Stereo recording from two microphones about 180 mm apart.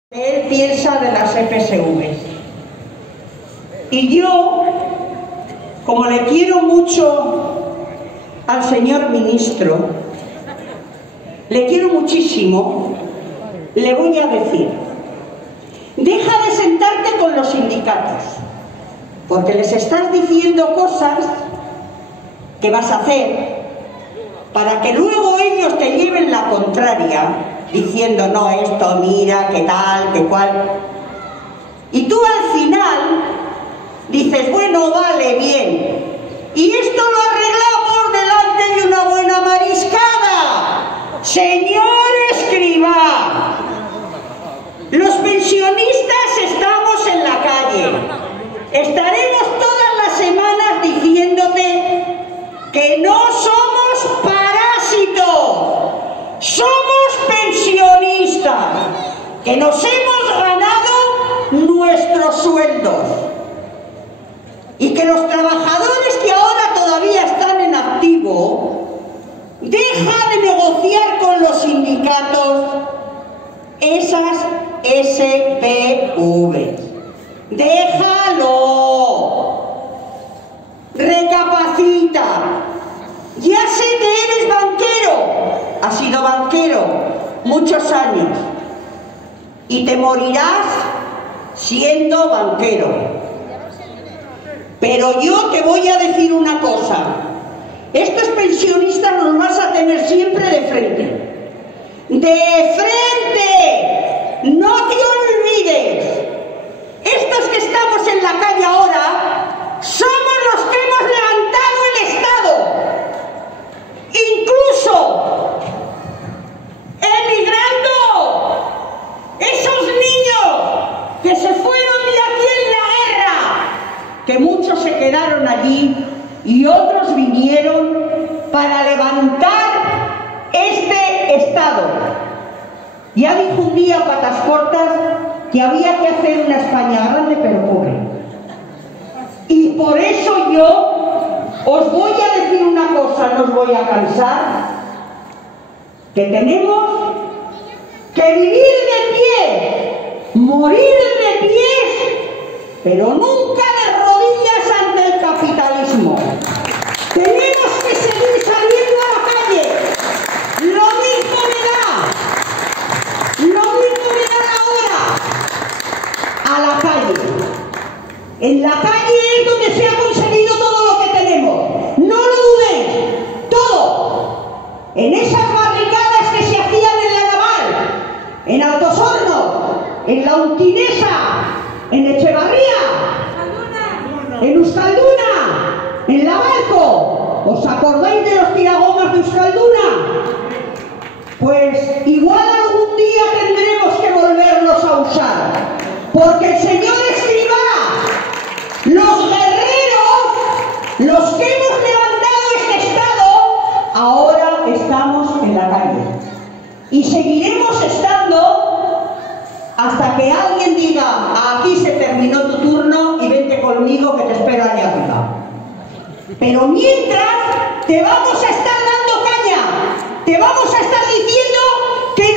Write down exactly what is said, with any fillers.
él piensa de las E P S V. Y yo, como le quiero mucho al señor ministro, le quiero muchísimo, le voy a decir: deja de sentarte con los sindicatos, porque les estás diciendo cosas que vas a hacer para que luego ellos te lleven la contraria, diciendo no, esto, mira, qué tal, qué cual. Y tú al final dices, bueno, vale, bien. Y esto lo arreglamos delante de una buena mariscada. Señor Escrivá, los pensionistas estamos en la calle. Estaremos todas las semanas diciéndote que no somos parásitos, somos pensionistas, que nos hemos ganado nuestros sueldos y que los trabajadores que ahora todavía están en activo, deja de negociar con los sindicatos esas S P V. Déjalo. Recapacita. Ya sé que eres banquero. Has sido banquero muchos años. Y te morirás siendo banquero. Pero yo te voy a decir una cosa. Estos pensionistas los vas a tener siempre de frente. ¡De frente! ¡No te olvides! Estos que estamos en la calle ahora somos los que hemos levantado el Estado. Incluso emigrando, esos niños que se fueron de aquí en la guerra, que muchos se quedaron allí y otros vinieron para levantar este Estado. Ya dijo un día Patas Cortas que había que hacer una España grande pero pobre. Y por eso yo os voy a decir una cosa, no os voy a cansar, que tenemos que vivir de pie, morir de pie, pero nunca de rodillas ante el capitalismo. Tenemos que seguir saliendo a la calle. Lo mismo me da, lo mismo me da ahora a la calle. En la calle es donde se ha conseguido todo lo que tenemos. No lo dudéis, todo. En esas barricadas que se hacían en la Naval, en Altos Hornos, en la Untinesa, en Echevarría, en Euskalduna, en Lavalco. ¿Os acordáis de los tiragomas de Euskalduna? Pues igual algún día tendremos que volverlos a usar, porque el señor Escrivá, los guerreros, los que hemos levantado este Estado, ahora estamos en la calle y seguiremos estando hasta que alguien diga, aquí se terminó tu turno y vente conmigo que te espero allá arriba. Pero mientras te vamos a estar dando caña, te vamos a estar diciendo que no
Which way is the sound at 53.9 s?
65° left (ahead or behind).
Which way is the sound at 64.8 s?
70° left (ahead or behind).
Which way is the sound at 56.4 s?
45° left (ahead or behind).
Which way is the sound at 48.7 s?
65° left (ahead or behind).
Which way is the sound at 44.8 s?
70° left (ahead or behind).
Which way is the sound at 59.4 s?
40° left (ahead or behind).